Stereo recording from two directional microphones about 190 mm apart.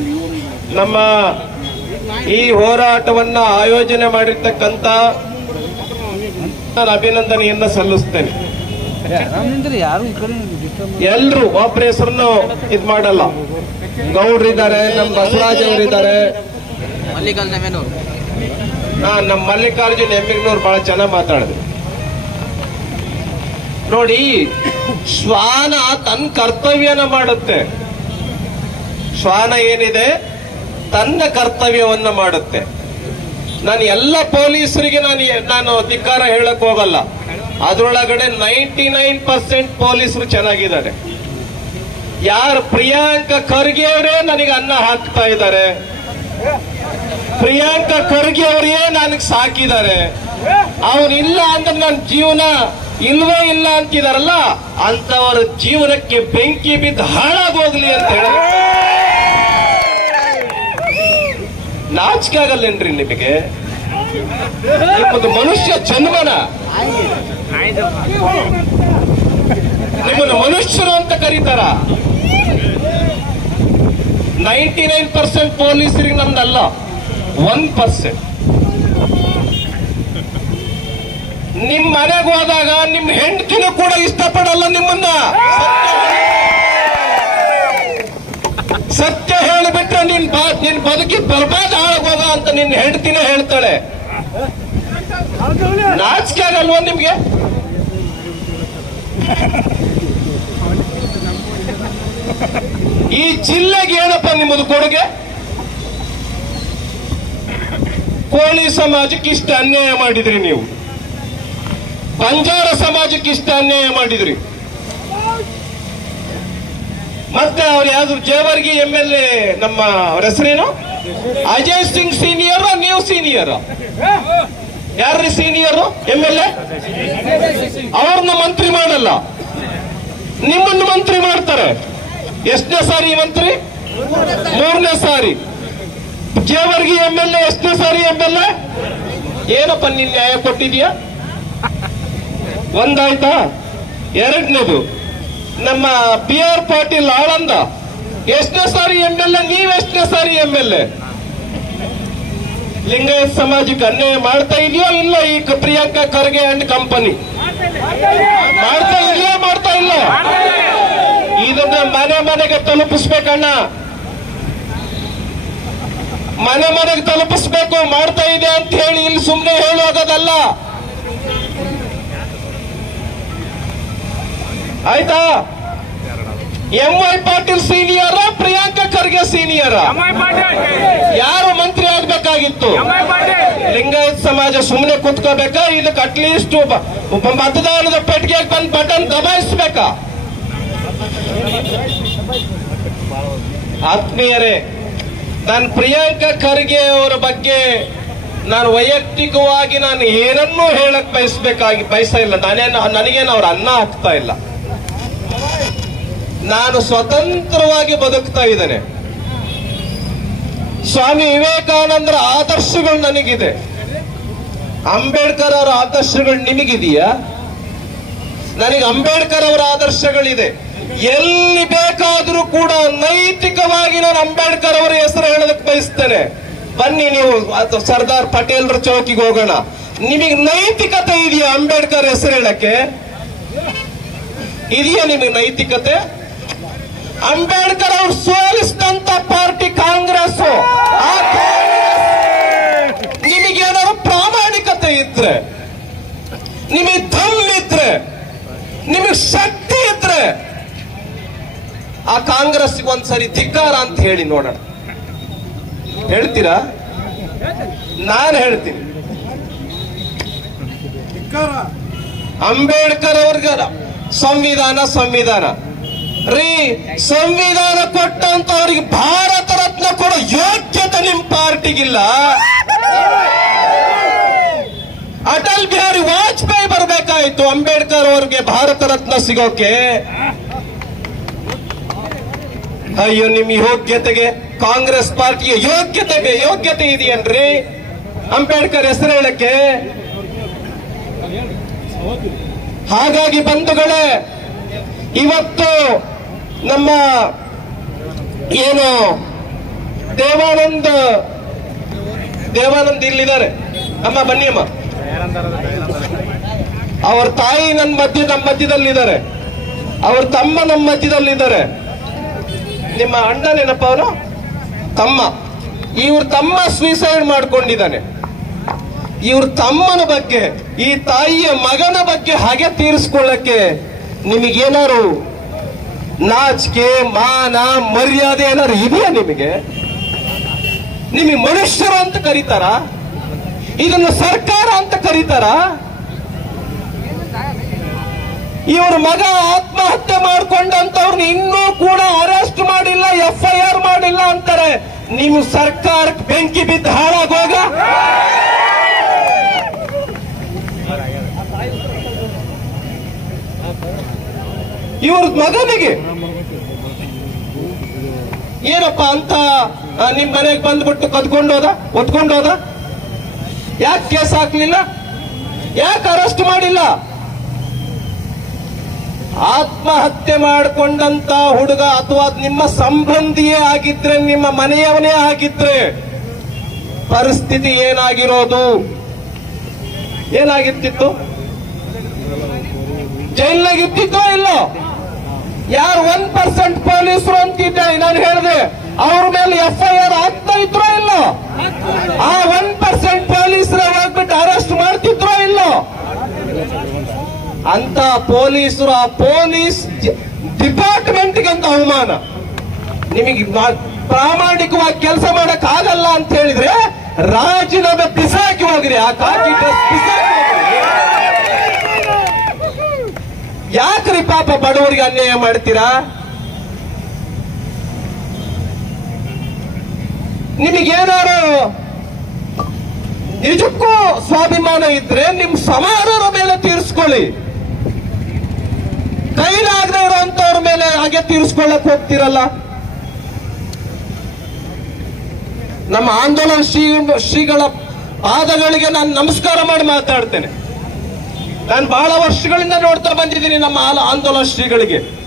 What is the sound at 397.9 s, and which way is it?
A man's voice, 10° right (ahead or behind).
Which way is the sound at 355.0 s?
40° right (ahead or behind).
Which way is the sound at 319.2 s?
35° right (ahead or behind).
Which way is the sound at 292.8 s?
40° right (ahead or behind).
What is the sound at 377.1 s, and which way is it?
Speech, 40° right (ahead or behind).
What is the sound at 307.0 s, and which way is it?
A man's voice, 35° right (ahead or behind).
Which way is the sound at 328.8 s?
35° right (ahead or behind).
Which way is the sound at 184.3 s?
40° right (ahead or behind).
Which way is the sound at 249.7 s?
40° right (ahead or behind).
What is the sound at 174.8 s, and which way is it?
A man's voice, 40° right (ahead or behind).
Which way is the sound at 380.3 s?
35° right (ahead or behind).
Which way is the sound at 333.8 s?
35° right (ahead or behind).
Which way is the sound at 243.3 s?
35° right (ahead or behind).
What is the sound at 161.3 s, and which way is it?
A man's voice, 40° right (ahead or behind).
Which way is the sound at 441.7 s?
35° right (ahead or behind).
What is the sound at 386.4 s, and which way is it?
Speech, 25° right (ahead or behind).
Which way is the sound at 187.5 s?
40° right (ahead or behind).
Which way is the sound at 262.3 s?
35° right (ahead or behind).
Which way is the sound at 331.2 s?
35° right (ahead or behind).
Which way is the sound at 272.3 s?
20° right (ahead or behind).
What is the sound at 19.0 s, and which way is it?
A man's voice, 25° right (ahead or behind).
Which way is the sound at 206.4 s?
40° right (ahead or behind).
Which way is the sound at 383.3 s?
40° right (ahead or behind).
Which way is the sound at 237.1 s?
40° right (ahead or behind).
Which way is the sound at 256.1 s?
30° right (ahead or behind).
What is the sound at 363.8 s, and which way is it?
A man's voice, 35° right (ahead or behind).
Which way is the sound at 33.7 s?
30° right (ahead or behind).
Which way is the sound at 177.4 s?
40° right (ahead or behind).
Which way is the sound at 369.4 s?
35° right (ahead or behind).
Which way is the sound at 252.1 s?
35° right (ahead or behind).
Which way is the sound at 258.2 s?
25° right (ahead or behind).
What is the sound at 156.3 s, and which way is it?
A man's voice, 40° right (ahead or behind).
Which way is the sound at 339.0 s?
40° right (ahead or behind).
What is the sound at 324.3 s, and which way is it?
A man's voice, 40° right (ahead or behind).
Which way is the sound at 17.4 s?
30° left (ahead or behind).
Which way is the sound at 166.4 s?
40° right (ahead or behind).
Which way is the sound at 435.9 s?
30° right (ahead or behind).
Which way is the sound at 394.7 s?
40° right (ahead or behind).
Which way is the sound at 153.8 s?
40° right (ahead or behind).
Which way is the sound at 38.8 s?
40° right (ahead or behind).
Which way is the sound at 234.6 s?
40° right (ahead or behind).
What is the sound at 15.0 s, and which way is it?
A man's voice, 45° right (ahead or behind).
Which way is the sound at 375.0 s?
35° right (ahead or behind).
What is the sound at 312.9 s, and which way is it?
A man's voice, 35° right (ahead or behind).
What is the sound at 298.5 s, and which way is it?
A man's voice, 35° right (ahead or behind).